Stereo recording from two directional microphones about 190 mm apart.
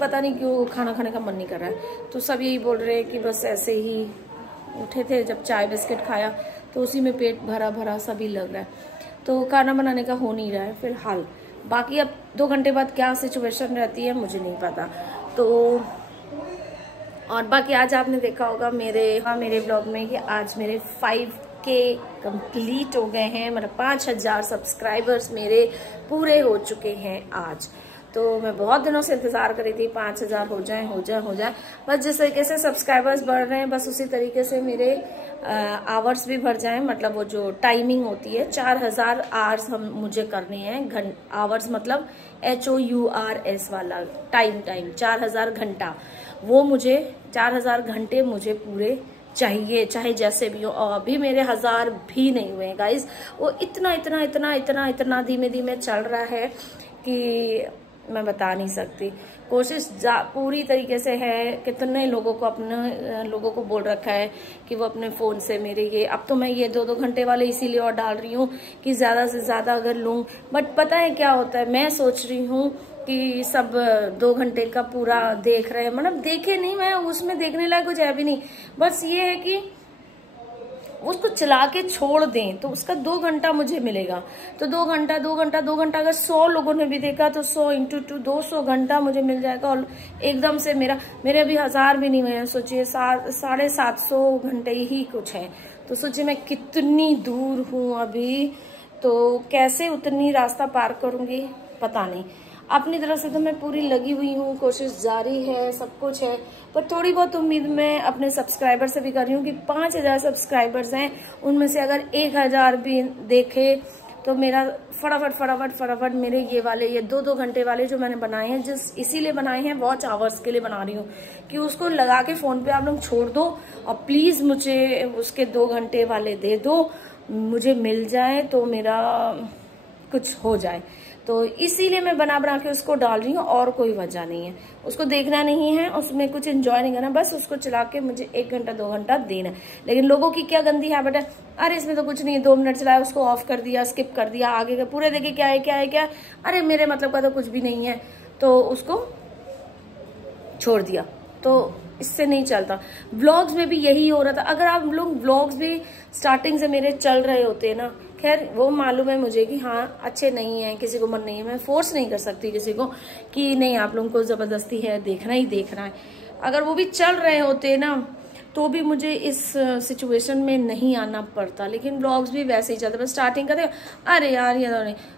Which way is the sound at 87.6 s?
10° right (ahead or behind).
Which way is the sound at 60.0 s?
10° right (ahead or behind).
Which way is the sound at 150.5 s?
10° right (ahead or behind).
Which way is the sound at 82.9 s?
10° right (ahead or behind).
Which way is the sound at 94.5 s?
10° right (ahead or behind).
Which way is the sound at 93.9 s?
10° left (ahead or behind).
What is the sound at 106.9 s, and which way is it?
A woman's voice, 15° right (ahead or behind).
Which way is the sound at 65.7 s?
10° right (ahead or behind).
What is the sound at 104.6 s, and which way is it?
A woman's voice, 20° right (ahead or behind).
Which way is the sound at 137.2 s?
10° left (ahead or behind).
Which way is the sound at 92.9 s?
5° right (ahead or behind).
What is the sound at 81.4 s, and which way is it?
A woman's voice, 10° right (ahead or behind).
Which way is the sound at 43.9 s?
10° right (ahead or behind).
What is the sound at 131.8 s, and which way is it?
A woman's voice, 10° right (ahead or behind).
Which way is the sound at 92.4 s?
10° left (ahead or behind).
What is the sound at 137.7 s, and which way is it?
A woman's voice, 10° right (ahead or behind).